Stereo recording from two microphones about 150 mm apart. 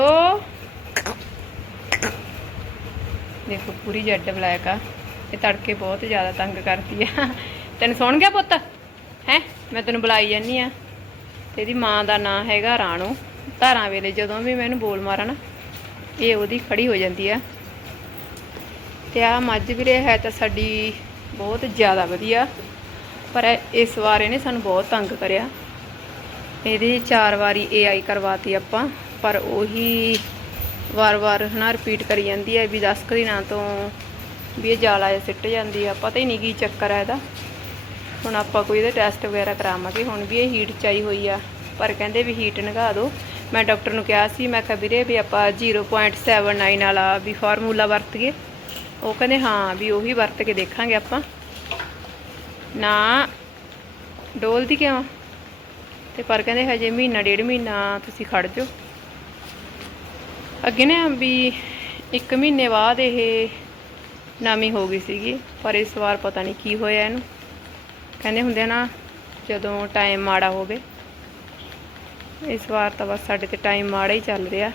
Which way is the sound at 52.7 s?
5° right (ahead or behind).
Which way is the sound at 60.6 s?
5° right (ahead or behind).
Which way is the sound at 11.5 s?
10° right (ahead or behind).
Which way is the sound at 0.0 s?
15° right (ahead or behind).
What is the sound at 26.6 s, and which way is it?
Speech, 15° right (ahead or behind).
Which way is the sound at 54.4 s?
5° right (ahead or behind).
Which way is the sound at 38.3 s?
5° right (ahead or behind).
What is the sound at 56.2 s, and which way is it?
Speech, 5° right (ahead or behind).